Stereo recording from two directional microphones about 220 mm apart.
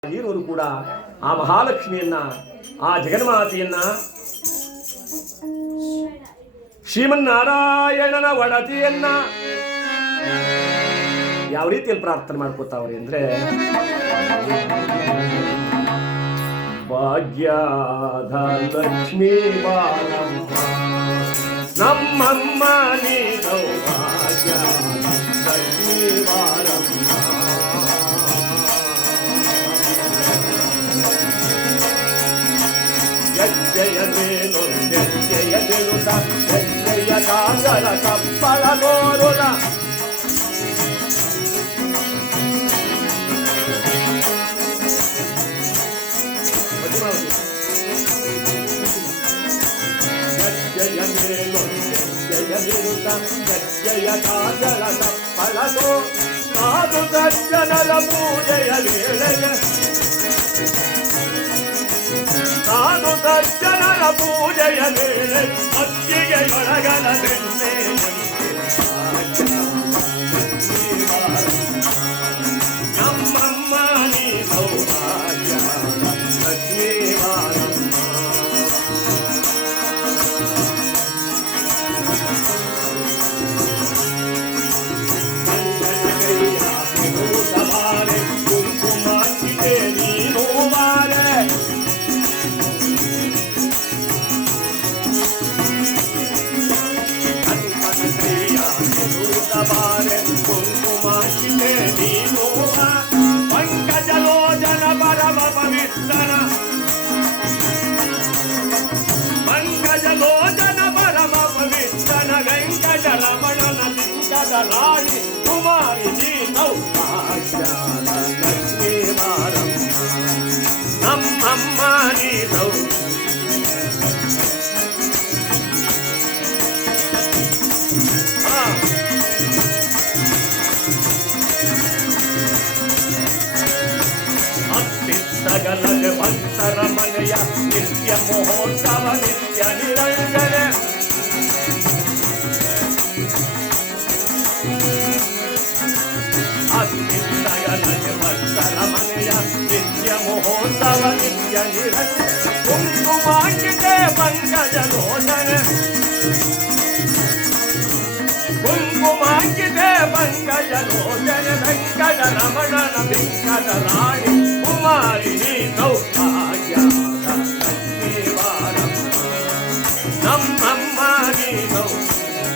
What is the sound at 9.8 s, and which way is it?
Accordion, 45° left (ahead or behind).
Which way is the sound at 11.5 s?
15° left (ahead or behind).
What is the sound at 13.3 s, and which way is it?
Music, 45° left (ahead or behind).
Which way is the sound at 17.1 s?
15° left (ahead or behind).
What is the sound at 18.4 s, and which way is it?
Music, 45° left (ahead or behind).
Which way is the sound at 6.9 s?
15° left (ahead or behind).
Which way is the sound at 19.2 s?
10° left (ahead or behind).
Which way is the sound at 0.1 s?
15° left (ahead or behind).